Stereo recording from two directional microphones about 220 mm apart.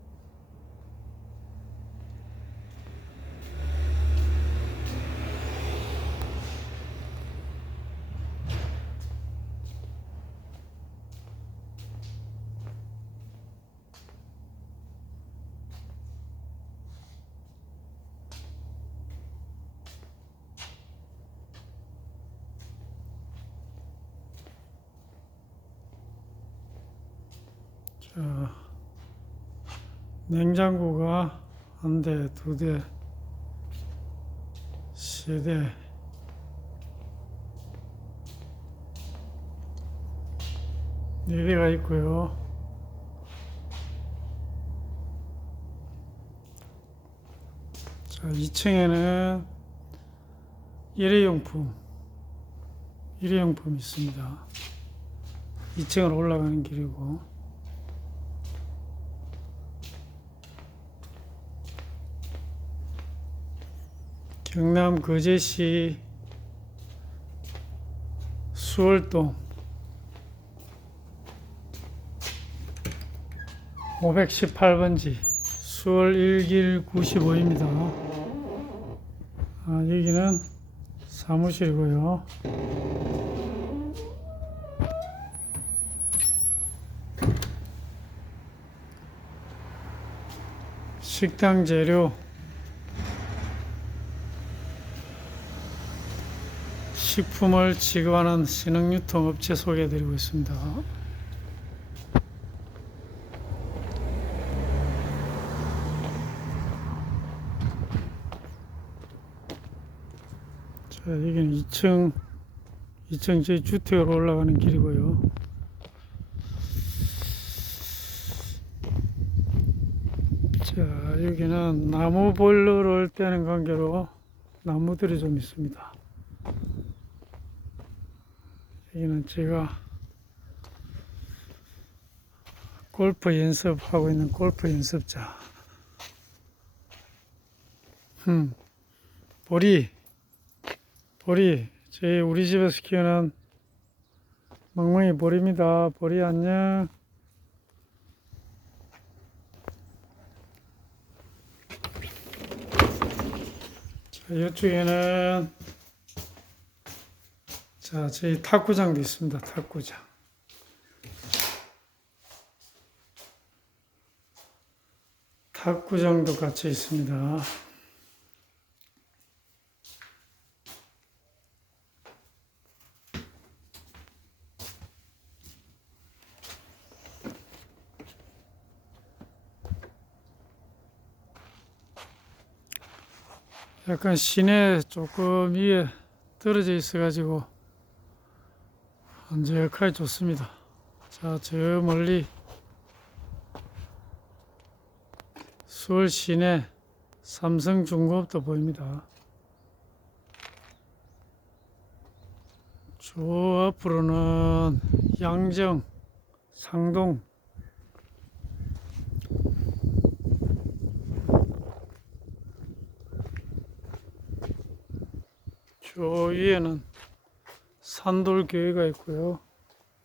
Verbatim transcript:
자, 냉장고가 한 대, 두 대, 세 대, 네 대가 있고요. 자, 이 층에는 일회용품, 일회용품이 있습니다. 이 층으로 올라가는 길이고, 경남 거제시 수월동 오백십팔 번지 수월 일 길 구십오입니다. 아, 여기는 사무실이고요. 식당 재료 식품을 취급하는 신흥유통업체 소개해드리고 있습니다. 자, 여기는 이 층, 이 층 저희 주택으로 올라가는 길이고요. 자, 여기는 나무 보일러를 떼는 관계로 나무들이 좀 있습니다. 여기는 제가 골프 연습하고 있는 골프 연습자. 음, 보리, 보리, 저희 우리 집에서 키우는 멍멍이 보리입니다. 보리 안녕. 자, 이쪽에는 자, 저희 탁구장도 있습니다. 탁구장. 탁구장도 같이 있습니다. 약간 시내 조금 위에 떨어져 있어가지고 한적하게 좋습니다. 자, 저 멀리 서울 시내 삼성중공업도 보입니다. 저 앞으로는 양정, 상동, 저 위에는 산돌교회가 있고요.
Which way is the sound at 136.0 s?
Centre (ahead or behind).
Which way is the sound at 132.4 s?
5° right (ahead or behind).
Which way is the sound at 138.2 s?
5° right (ahead or behind).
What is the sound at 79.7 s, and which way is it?
Speech, 15° right (ahead or behind).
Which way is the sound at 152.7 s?
Centre (ahead or behind).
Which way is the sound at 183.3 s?
5° left (ahead or behind).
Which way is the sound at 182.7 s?
10° left (ahead or behind).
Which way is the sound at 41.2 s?
5° right (ahead or behind).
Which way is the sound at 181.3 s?
5° right (ahead or behind).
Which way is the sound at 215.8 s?
Centre (ahead or behind).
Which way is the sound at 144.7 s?
10° right (ahead or behind).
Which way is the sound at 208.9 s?
5° right (ahead or behind).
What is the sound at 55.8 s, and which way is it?
Speech, 5° right (ahead or behind).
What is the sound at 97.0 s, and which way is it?
Speech, centre (ahead or behind).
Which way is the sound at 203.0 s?
Centre (ahead or behind).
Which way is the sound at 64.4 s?
Centre (ahead or behind).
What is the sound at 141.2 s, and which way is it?
Speech, centre (ahead or behind).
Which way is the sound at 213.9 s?
15° left (ahead or behind).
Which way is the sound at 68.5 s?
Centre (ahead or behind).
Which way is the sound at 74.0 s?
10° left (ahead or behind).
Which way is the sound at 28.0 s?
Centre (ahead or behind).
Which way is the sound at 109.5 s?
10° left (ahead or behind).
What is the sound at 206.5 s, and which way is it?
Speech, 5° right (ahead or behind).